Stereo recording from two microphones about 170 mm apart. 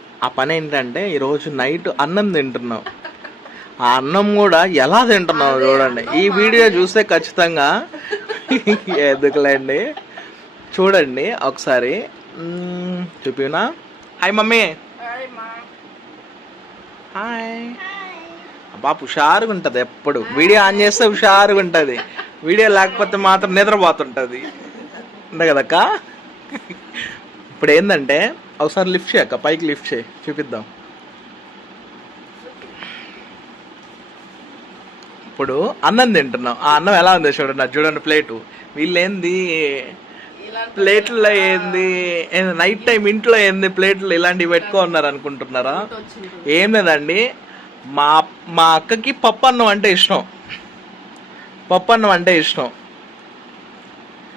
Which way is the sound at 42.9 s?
10° right (ahead or behind).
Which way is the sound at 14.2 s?
10° left (ahead or behind).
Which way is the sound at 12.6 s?
20° left (ahead or behind).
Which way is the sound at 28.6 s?
25° left (ahead or behind).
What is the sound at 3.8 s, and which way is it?
A man's voice, 10° left (ahead or behind).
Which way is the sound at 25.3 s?
15° left (ahead or behind).